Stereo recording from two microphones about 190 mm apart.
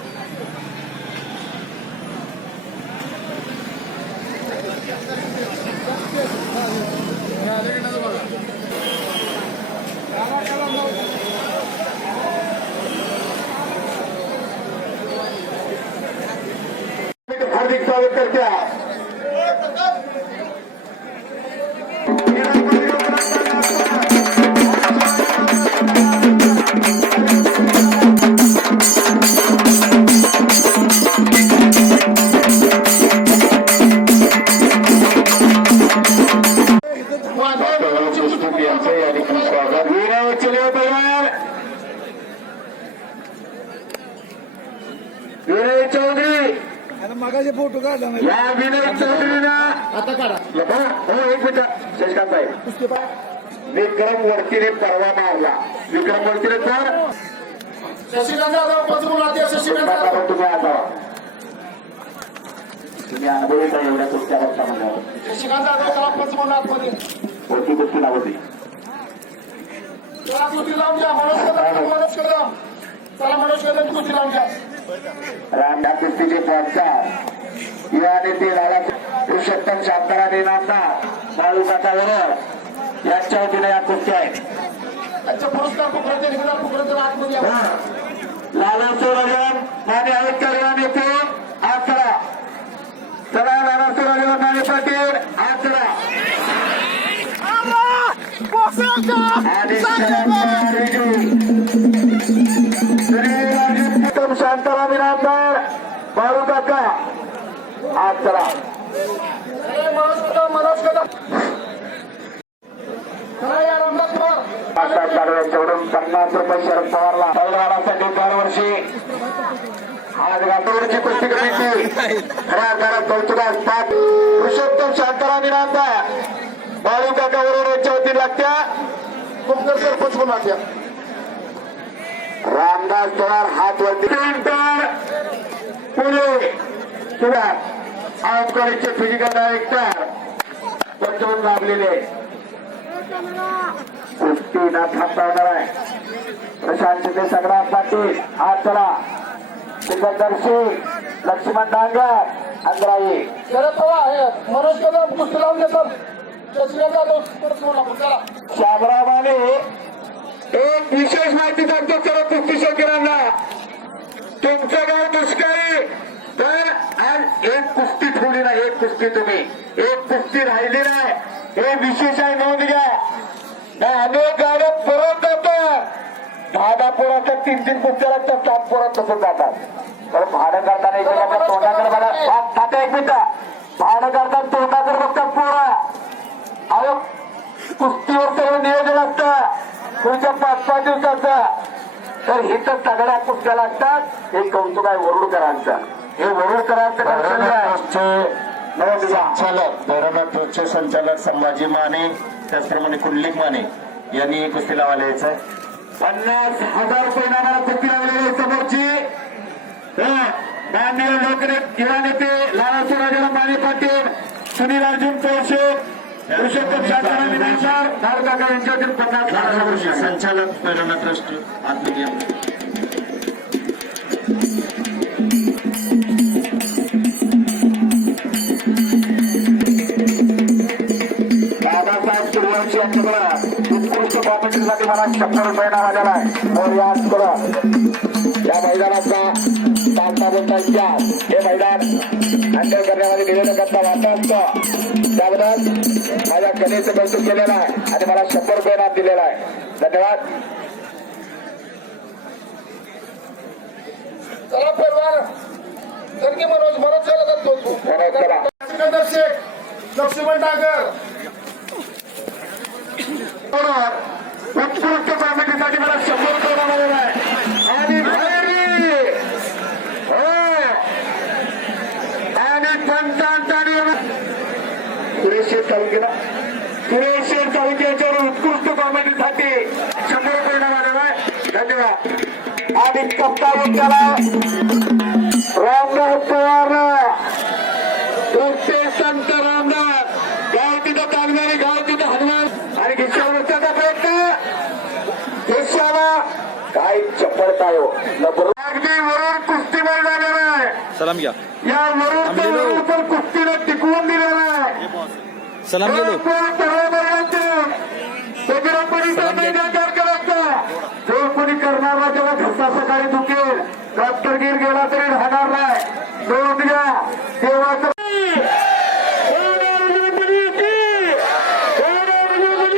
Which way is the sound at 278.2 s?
35° right (ahead or behind).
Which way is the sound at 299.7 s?
15° right (ahead or behind).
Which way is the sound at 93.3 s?
65° left (ahead or behind).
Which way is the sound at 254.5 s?
55° left (ahead or behind).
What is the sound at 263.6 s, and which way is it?
A man's voice, 20° right (ahead or behind).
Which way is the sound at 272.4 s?
65° right (ahead or behind).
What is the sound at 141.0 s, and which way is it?
A man's voice, 25° right (ahead or behind).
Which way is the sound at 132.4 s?
20° right (ahead or behind).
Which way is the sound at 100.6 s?
45° left (ahead or behind).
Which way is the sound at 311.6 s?
20° right (ahead or behind).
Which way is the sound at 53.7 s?
50° right (ahead or behind).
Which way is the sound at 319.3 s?
45° left (ahead or behind).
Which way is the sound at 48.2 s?
60° right (ahead or behind).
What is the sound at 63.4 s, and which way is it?
Speech, 40° left (ahead or behind).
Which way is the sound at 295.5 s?
40° left (ahead or behind).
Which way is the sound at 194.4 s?
10° left (ahead or behind).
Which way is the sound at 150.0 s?
15° left (ahead or behind).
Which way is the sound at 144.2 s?
10° right (ahead or behind).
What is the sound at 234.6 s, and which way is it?
Speech, 30° right (ahead or behind).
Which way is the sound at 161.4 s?
60° left (ahead or behind).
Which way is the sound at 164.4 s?
65° left (ahead or behind).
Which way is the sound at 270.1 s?
60° right (ahead or behind).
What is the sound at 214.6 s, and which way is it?
A man's voice, 45° right (ahead or behind).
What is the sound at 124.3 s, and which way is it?
Music, 25° right (ahead or behind).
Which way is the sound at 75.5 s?
45° left (ahead or behind).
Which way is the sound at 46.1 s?
60° right (ahead or behind).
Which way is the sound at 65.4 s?
40° left (ahead or behind).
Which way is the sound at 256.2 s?
65° left (ahead or behind).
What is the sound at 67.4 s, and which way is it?
Speech, 40° left (ahead or behind).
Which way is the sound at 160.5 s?
55° left (ahead or behind).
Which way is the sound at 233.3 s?
45° right (ahead or behind).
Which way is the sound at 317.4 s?
20° left (ahead or behind).